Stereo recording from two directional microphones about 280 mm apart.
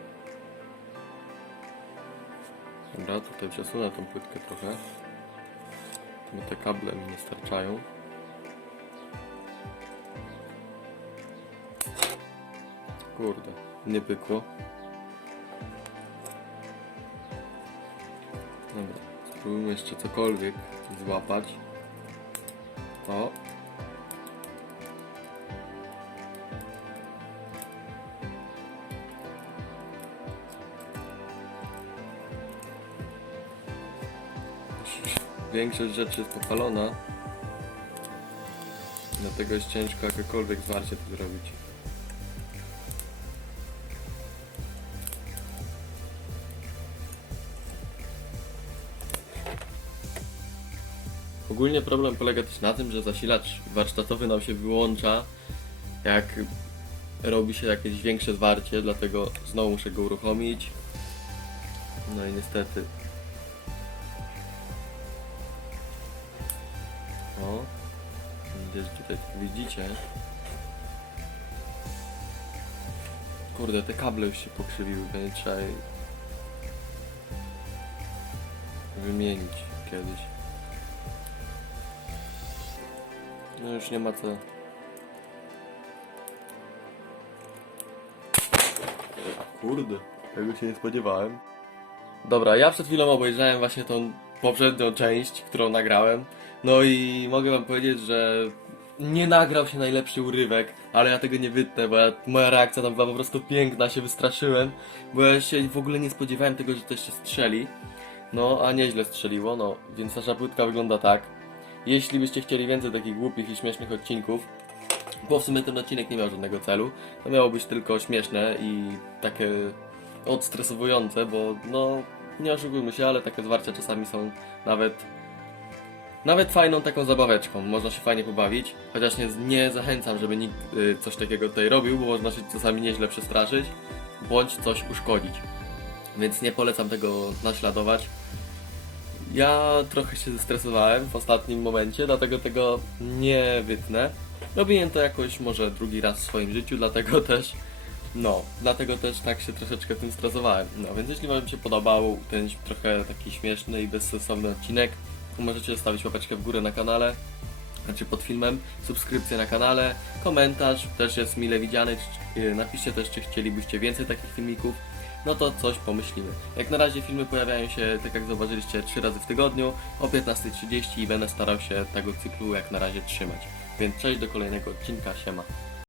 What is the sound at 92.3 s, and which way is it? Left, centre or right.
Speech, centre.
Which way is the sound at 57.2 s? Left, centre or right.
Left.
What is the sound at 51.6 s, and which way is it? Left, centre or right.
Speech, centre.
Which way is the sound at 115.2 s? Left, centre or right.
Left.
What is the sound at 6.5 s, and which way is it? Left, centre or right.
Speech, left.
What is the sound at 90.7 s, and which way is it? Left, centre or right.
Speech, centre.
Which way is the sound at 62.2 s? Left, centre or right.
Left.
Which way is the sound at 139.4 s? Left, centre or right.
Left.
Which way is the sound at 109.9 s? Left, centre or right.
Centre.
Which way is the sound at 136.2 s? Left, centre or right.
Left.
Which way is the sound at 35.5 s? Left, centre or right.
Left.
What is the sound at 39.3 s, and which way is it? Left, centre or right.
Speech, left.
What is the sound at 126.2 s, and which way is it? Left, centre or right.
Speech, left.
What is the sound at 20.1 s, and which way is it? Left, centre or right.
Speech, left.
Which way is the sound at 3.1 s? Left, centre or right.
Left.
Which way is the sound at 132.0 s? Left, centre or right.
Left.